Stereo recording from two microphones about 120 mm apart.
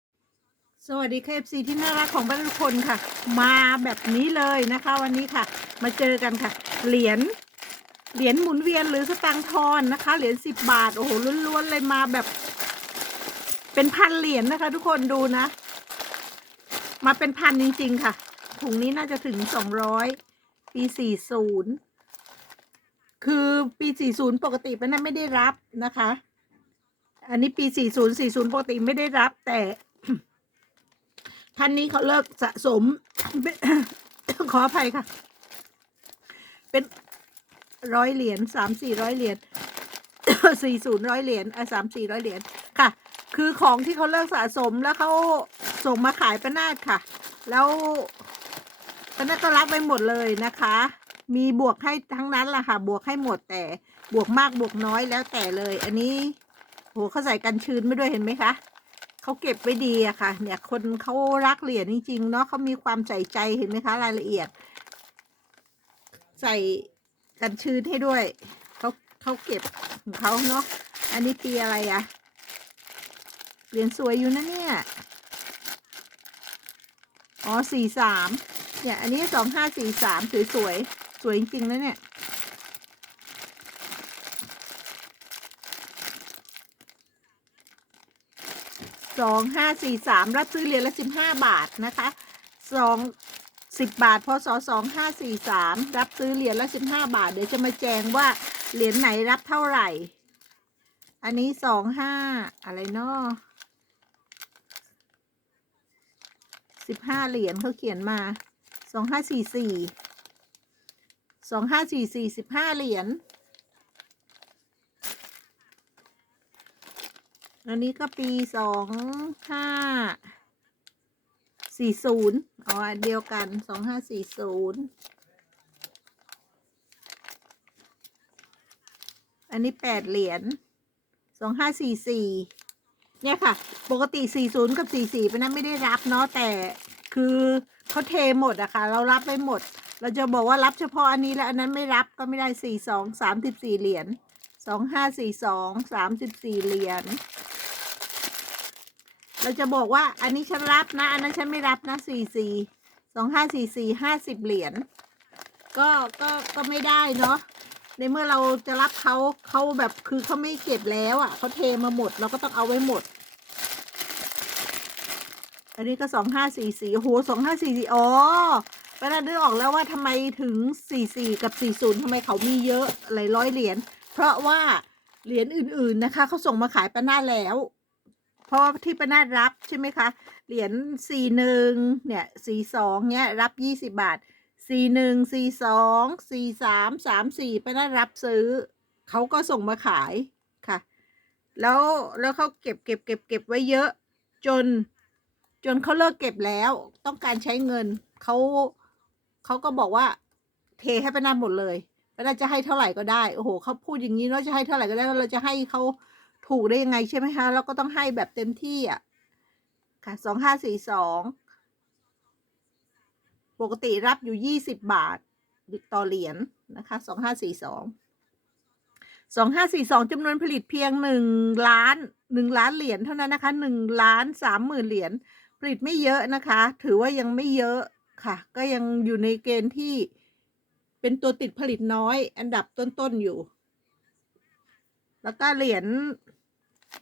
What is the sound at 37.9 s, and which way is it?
A woman's voice, 25° right (ahead or behind).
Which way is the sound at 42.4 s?
10° right (ahead or behind).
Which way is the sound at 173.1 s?
25° right (ahead or behind).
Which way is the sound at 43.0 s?
5° right (ahead or behind).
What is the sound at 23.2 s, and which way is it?
Speech, 35° right (ahead or behind).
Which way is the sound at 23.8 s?
30° right (ahead or behind).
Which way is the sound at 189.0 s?
45° right (ahead or behind).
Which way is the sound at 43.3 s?
20° right (ahead or behind).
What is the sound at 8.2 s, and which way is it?
Speech, 20° right (ahead or behind).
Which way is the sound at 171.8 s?
50° right (ahead or behind).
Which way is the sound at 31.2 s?
40° right (ahead or behind).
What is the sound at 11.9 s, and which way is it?
Speech, 5° right (ahead or behind).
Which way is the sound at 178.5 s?
25° right (ahead or behind).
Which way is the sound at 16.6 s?
15° right (ahead or behind).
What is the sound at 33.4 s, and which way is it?
A woman's voice, 15° right (ahead or behind).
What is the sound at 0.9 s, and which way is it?
Speech, 35° right (ahead or behind).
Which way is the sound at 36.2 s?
20° right (ahead or behind).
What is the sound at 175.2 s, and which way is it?
Speech, 50° right (ahead or behind).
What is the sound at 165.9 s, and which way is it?
Speech, 20° right (ahead or behind).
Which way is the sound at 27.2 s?
30° right (ahead or behind).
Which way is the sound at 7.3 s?
5° right (ahead or behind).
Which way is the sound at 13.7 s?
15° right (ahead or behind).